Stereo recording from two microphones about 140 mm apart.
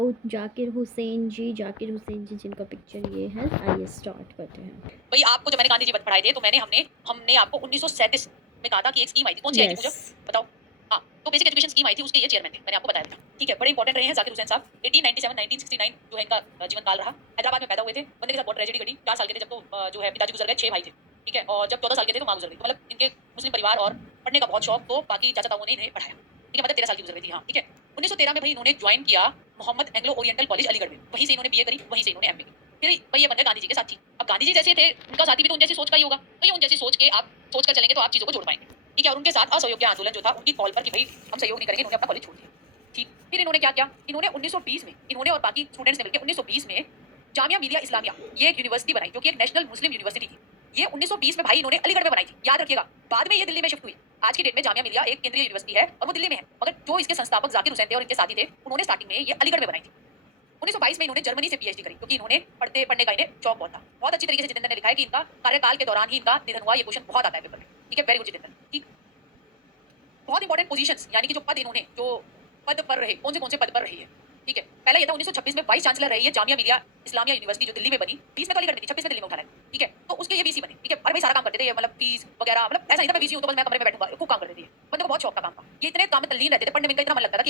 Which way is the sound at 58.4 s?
55° right (ahead or behind).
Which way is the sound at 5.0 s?
45° right (ahead or behind).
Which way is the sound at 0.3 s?
15° right (ahead or behind).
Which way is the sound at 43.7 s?
65° right (ahead or behind).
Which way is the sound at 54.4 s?
70° right (ahead or behind).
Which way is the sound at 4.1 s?
30° right (ahead or behind).